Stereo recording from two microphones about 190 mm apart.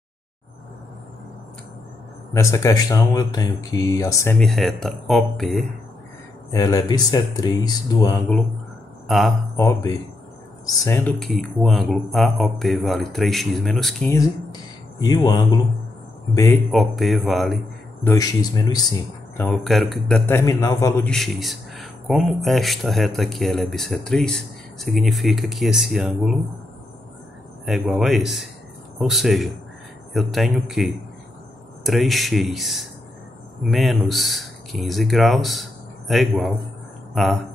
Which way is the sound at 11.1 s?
Centre (ahead or behind).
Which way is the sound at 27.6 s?
Centre (ahead or behind).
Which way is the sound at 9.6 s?
15° left (ahead or behind).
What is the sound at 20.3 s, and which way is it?
A man's voice, 15° left (ahead or behind).